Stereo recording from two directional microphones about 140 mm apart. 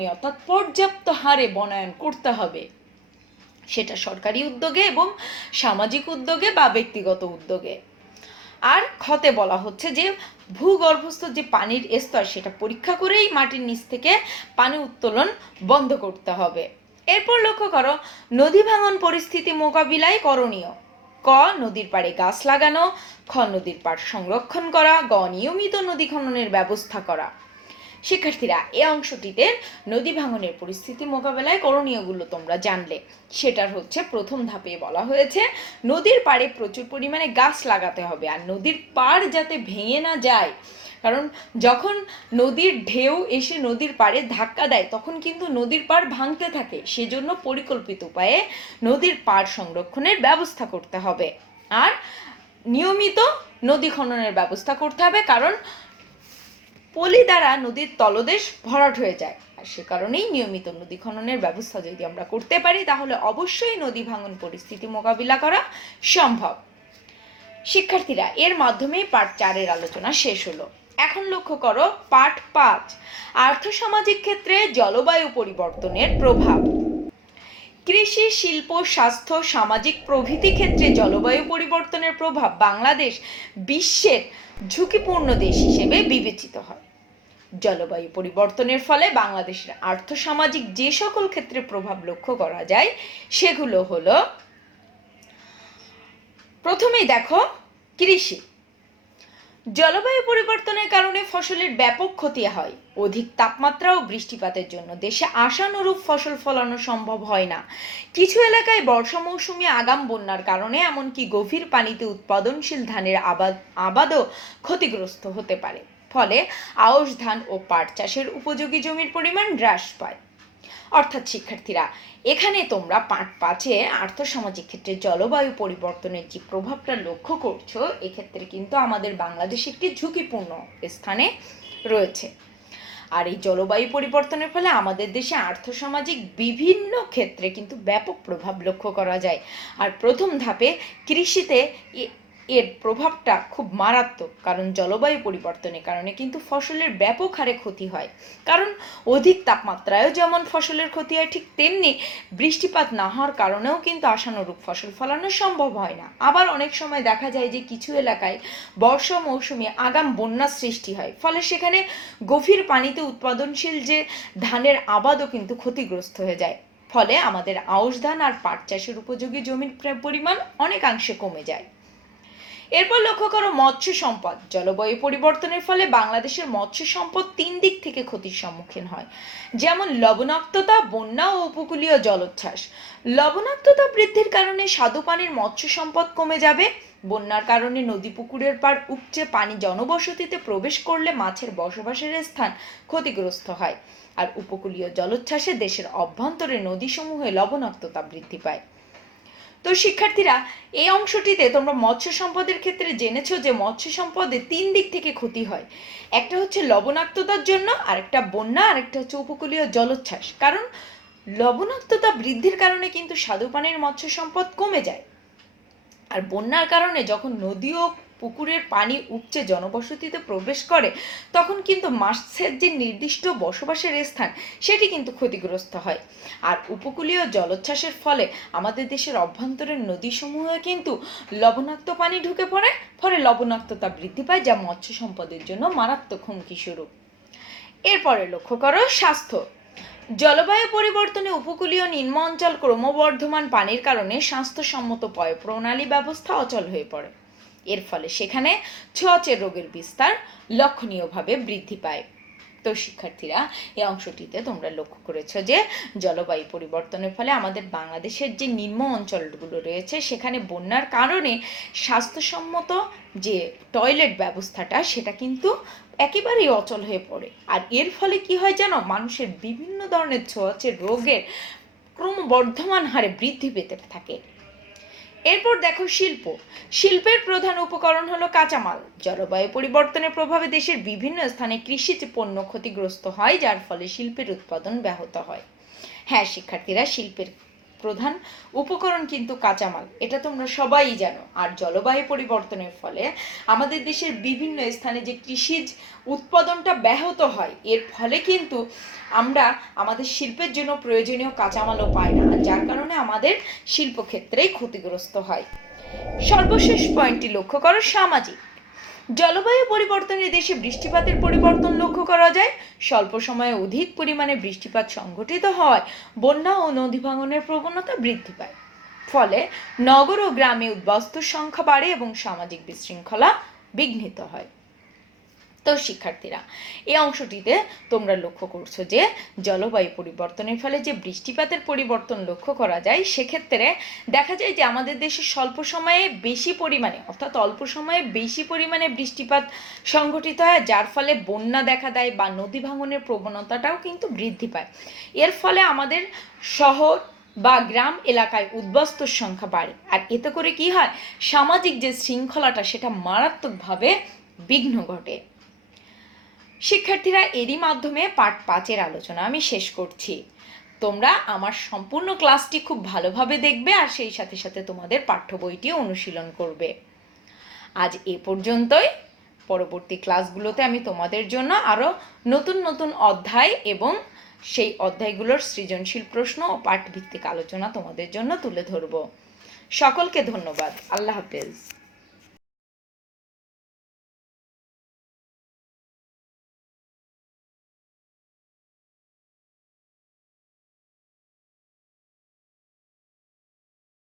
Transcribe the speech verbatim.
অর্থাৎ পর্যাপ্ত হারে বনায়ন করতে হবে, সেটা সরকারি উদ্যোগে এবং সামাজিক উদ্যোগে বা ব্যক্তিগত উদ্যোগে। আর খতে বলা হচ্ছে যে ভূগর্ভস্থ যে পানির স্তর সেটা পরীক্ষা করেই মাটির নিচ থেকে পানি উত্তোলন বন্ধ করতে হবে। এরপর লক্ষ্য করো, নদী ভাঙন পরিস্থিতি মোকাবিলায় করণীয়। ক, নদীর পাড়ে গাছ লাগানো। খ, নদীর পাড় সংরক্ষণ করা। গ, নিয়মিত নদী খননের ব্যবস্থা করা। শিক্ষার্থীরা, এই অংশটিতে নদী ভাঙনের পরিস্থিতি মোকাবেলায় করণীয়গুলো তোমরা জানলে। সেটার হচ্ছে প্রথম ধাপে বলা হয়েছে নদীর পাড়ে প্রচুর পরিমাণে গাছ লাগাতে হবে, আর নদীর পাড় যাতে ভেঙে না যায়, কারণ যখন নদীর ঢেউ এসে নদীর পাড়ে ধাক্কা দেয় তখন কিন্তু নদীর পাড় ভাঙতে থাকে, সেজন্য পরিকল্পিত উপায়ে নদীর পাড় সংরক্ষণের ব্যবস্থা করতে হবে। আর নিয়মিত নদী খননের ব্যবস্থা করতে হবে, কারণ পলি দ্বারা নদীর তলদেশ ভরাট হয়ে যায়, আর সে কারণেই নিয়মিত নদী খননের ব্যবস্থা যদি আমরা করতে পারি তাহলে অবশ্যই নদী ভাঙন পরিস্থিতি মোকাবিলা করা সম্ভব। শিক্ষার্থীরা, এর মাধ্যমেই পাঠ চারের আলোচনা শেষ হলো। এখন লক্ষ্য করো পাঠ পাঁচ, আর্থসামাজিক ক্ষেত্রে জলবায়ু পরিবর্তনের প্রভাব। কৃষি, শিল্প, স্বাস্থ্য, সামাজিক প্রভৃতি ক্ষেত্রে জলবায়ু পরিবর্তনের প্রভাব বাংলাদেশ বিশ্বের ঝুঁকিপূর্ণ দেশ হিসেবে বিবেচিত হয়। জলবায়ু পরিবর্তনের ফলে বাংলাদেশের আর্থসামাজিক যে সকল ক্ষেত্রে প্রভাব লক্ষ্য করা যায় সেগুলো হলো, প্রথমেই দেখো কৃষি। জলবায়ু পরিবর্তনের কারণে ফসলের ব্যাপক ক্ষতি হয়। অধিক তাপমাত্রা ও বৃষ্টিপাতের জন্য দেশে আশানুরূপ ফসল ফলানো সম্ভব হয় না। কিছু এলাকায় বর্ষা মৌসুমে আগাম বন্যার কারণে এমনকি গভীর পানিতে উৎপাদনশীল ধানের আবাদ আবাদও ক্ষতিগ্রস্ত হতে পারে। ফলে আউশ ধান ও পাট চাষের উপযোগী জমির পরিমাণ হ্রাস পায়। অর্থাৎ শিক্ষার্থীরা, এখানে তোমরা পাঠ পাঁচে আর্থসামাজিক ক্ষেত্রে জলবায়ু পরিবর্তনের যে প্রভাবটা লক্ষ্য করছো, এক্ষেত্রে কিন্তু আমাদের বাংলাদেশ একটি ঝুঁকিপূর্ণ স্থানে রয়েছে। আর এই জলবায়ু পরিবর্তনের ফলে আমাদের দেশে আর্থসামাজিক বিভিন্ন ক্ষেত্রে কিন্তু ব্যাপক প্রভাব লক্ষ্য করা যায়। আর প্রথম ধাপে কৃষিতে এর প্রভাবটা খুব মারাত্মক, কারণ জলবায়ু পরিবর্তনের কারণে কিন্তু ফসলের ব্যাপক হারে ক্ষতি হয়। কারণ অধিক তাপমাত্রায়ও যেমন ফসলের ক্ষতি হয়, ঠিক তেমনি বৃষ্টিপাত না হওয়ার কারণেও কিন্তু আশানুরূপ ফসল ফলানো সম্ভব হয় না। আবার অনেক সময় দেখা যায় যে কিছু এলাকায় বর্ষা মৌসুমে আগাম বন্যা সৃষ্টি হয়, ফলে সেখানে গভীর পানিতে উৎপাদনশীল যে ধানের আবাদও কিন্তু ক্ষতিগ্রস্ত হয়ে যায়। ফলে আমাদের আউশ ধান আর পাট চাষের উপযোগী জমির পরিমাণ অনেকাংশে কমে যায়। এরপর লক্ষ্য করো মৎস্য সম্পদ। জলবায়ু পরিবর্তনের ফলে বাংলাদেশের মৎস্য সম্পদ তিন দিক থেকে ক্ষতির সম্মুখীন হয়, যেমন লবণাক্ততা, বন্যা ও উপকূলীয় জলোচ্ছ্বাস। লবণাক্ততা বৃদ্ধির কারণে স্বাদুপানির মৎস্য সম্পদ কমে যাবে। বন্যার কারণে নদী পুকুরের পাড় উপচে পানি জনবসতিতে প্রবেশ করলে মাছের বসবাসের স্থান ক্ষতিগ্রস্ত হয়। আর উপকূলীয় জলোচ্ছ্বাসে দেশের অভ্যন্তরে নদীসমূহে লবণাক্ততা বৃদ্ধি পায়। তো শিক্ষার্থীরা, এই অংশটিতে তোমরা মৎস্য সম্পদের ক্ষেত্রে জেনেছো যে মৎস্য সম্পদে তিন দিক থেকে ক্ষতি হয়। একটা হচ্ছে লবণাক্ততার জন্য, আরেকটা বন্যা, আরেকটা হচ্ছে উপকূলীয় জলোচ্ছ্বাস। কারণ লবণাক্ততা বৃদ্ধির কারণে কিন্তু স্বাদুপানির মৎস্য সম্পদ কমে যায়। আর বন্যার কারণে যখন নদী ও পুকুরের পানি উপচে জনবসতিতে প্রবেশ করে তখন কিন্তু মাছের যে নির্দিষ্ট বসবাসের স্থান সেটি কিন্তু ক্ষতিগ্রস্ত হয়। আর উপকূলীয় জলোচ্ছ্বাসের ফলে আমাদের দেশের অভ্যন্তরীণ নদীসমূহে কিন্তু লবণাক্ত পানি ঢুকে পড়ে, ফলে লবণাক্ততা বৃদ্ধি পায়, যা মৎস্য সম্পদের জন্য মারাত্মক হুমকি স্বরূপ। এরপরে লক্ষ্য করো স্বাস্থ্য। জলবায়ু পরিবর্তনে উপকূলীয় নিম্ন অঞ্চল ক্রমবর্ধমান পানির কারণে স্বাস্থ্যসম্মত পয় প্রণালী ব্যবস্থা অচল হয়ে পড়ে। এর ফলে সেখানে ছোঁয়াচে রোগের বিস্তার লক্ষণীয়ভাবে বৃদ্ধি পায়। তো শিক্ষার্থীরা, এই অংশটিতে তোমরা লক্ষ্য করেছো যে জলবায়ু পরিবর্তনের ফলে আমাদের বাংলাদেশের যে নিম্ন অঞ্চলগুলো রয়েছে সেখানে বন্যার কারণে স্বাস্থ্যসম্মত যে টয়লেট ব্যবস্থাটা সেটা কিন্তু একেবারেই অচল হয়ে পড়ে। আর এর ফলে কি হয় জানো, মানুষের বিভিন্ন ধরনের ছোঁয়াচে রোগের ক্রমবর্ধমান হারে বৃদ্ধি পেতে থাকে। এরপর দেখো শিল্প। শিল্পের প্রধান উপকরণ হলো কাঁচামাল। জলবায়ু পরিবর্তনের প্রভাবে দেশের বিভিন্ন স্থানে কৃষিজ পণ্য ক্ষতিগ্রস্ত হয়, যার ফলে শিল্পের উৎপাদন ব্যাহত হয়। হ্যাঁ শিক্ষার্থীরা, শিল্পের প্রধান উপকরণ কিন্তু কাঁচামাল, এটা তোমরা সবাই জানো। আর জলবায়ু পরিবর্তনের ফলে আমাদের দেশের বিভিন্ন স্থানে যে কৃষিজ উৎপাদনটা ব্যাহত হয়, এর ফলে কিন্তু আমরা আমাদের শিল্পের জন্য প্রয়োজনীয় কাঁচামালও পাই না, যার কারণে আমাদের শিল্পক্ষেত্রেই ক্ষতিগ্রস্ত হয়। সর্বশেষ পয়েন্টটি লক্ষ্য করো সামাজিক। জলবায়ু পরিবর্তনের দেশে বৃষ্টিপাতের পরিবর্তন লক্ষ্য করা যায়। স্বল্প সময়ে অধিক পরিমাণে বৃষ্টিপাত সংঘটিত হয়, বন্যা ও নদী ভাঙনের প্রবণতা বৃদ্ধি পায়। ফলে নগর ও গ্রামে উদ্বাস্তুর সংখ্যা বাড়ে এবং সামাজিক বিশৃঙ্খলা বিঘ্নিত হয়। তো শিক্ষার্থীরা, এই অংশটিতে তোমরা লক্ষ্য করছো যে জলবায়ু পরিবর্তনের ফলে যে বৃষ্টিপাতের পরিবর্তন লক্ষ্য করা যায়, সেক্ষেত্রে দেখা যায় যে আমাদের দেশে স্বল্প সময়ে বেশি পরিমাণে অর্থাৎ অল্প সময়ে বেশি পরিমাণে বৃষ্টিপাত সংঘটিত হয়, যার ফলে বন্যা দেখা দেয় বা নদী ভাঙনের প্রবণতাটাও কিন্তু বৃদ্ধি পায়। এর ফলে আমাদের শহর বা গ্রাম এলাকায় উদ্বাস্তুর সংখ্যা বাড়ে। আর এতে করে কি হয়, সামাজিক যে শৃঙ্খলাটা সেটা মারাত্মকভাবে বিঘ্ন ঘটে। শিক্ষার্থীরা, এরই মাধ্যমে পার্ট পাঁচের আলোচনা আমি শেষ করছি। তোমরা আমার সম্পূর্ণ ক্লাসটি খুব ভালোভাবে দেখবে আর সেই সাথে সাথে তোমাদের পাঠ্য বইটিও অনুশীলন করবে। আজ এ পর্যন্তই। পরবর্তী ক্লাসগুলোতে আমি তোমাদের জন্য আরও নতুন নতুন অধ্যায় এবং সেই অধ্যায়গুলোর সৃজনশীল প্রশ্ন ও পাঠভিত্তিক আলোচনা তোমাদের জন্য তুলে ধরব। সকলকে ধন্যবাদ। আল্লাহ হাফেজ।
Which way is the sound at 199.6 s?
25° left (ahead or behind).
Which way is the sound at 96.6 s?
25° left (ahead or behind).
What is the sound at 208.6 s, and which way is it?
Speech, 30° left (ahead or behind).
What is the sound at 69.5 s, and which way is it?
A woman's voice, 30° left (ahead or behind).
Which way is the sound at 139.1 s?
30° left (ahead or behind).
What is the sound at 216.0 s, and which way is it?
Speech, 25° left (ahead or behind).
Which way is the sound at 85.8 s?
25° left (ahead or behind).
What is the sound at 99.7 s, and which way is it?
A woman's voice, 20° left (ahead or behind).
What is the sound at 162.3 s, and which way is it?
Speech, 25° left (ahead or behind).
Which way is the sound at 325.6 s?
30° left (ahead or behind).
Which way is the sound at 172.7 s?
30° left (ahead or behind).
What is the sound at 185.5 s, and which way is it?
Speech, 25° left (ahead or behind).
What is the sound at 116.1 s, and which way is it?
A woman's voice, 20° left (ahead or behind).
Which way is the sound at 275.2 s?
25° left (ahead or behind).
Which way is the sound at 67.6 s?
40° left (ahead or behind).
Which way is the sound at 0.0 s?
40° left (ahead or behind).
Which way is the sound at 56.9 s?
25° left (ahead or behind).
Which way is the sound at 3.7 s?
30° left (ahead or behind).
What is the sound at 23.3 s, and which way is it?
A woman's voice, 30° left (ahead or behind).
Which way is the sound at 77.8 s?
30° left (ahead or behind).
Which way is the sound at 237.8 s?
25° left (ahead or behind).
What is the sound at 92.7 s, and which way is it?
A woman's voice, 30° left (ahead or behind).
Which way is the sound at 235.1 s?
40° left (ahead or behind).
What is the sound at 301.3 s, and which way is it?
A woman's voice, 45° left (ahead or behind).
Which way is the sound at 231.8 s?
35° left (ahead or behind).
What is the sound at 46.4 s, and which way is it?
Speech, 40° left (ahead or behind).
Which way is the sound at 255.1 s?
25° left (ahead or behind).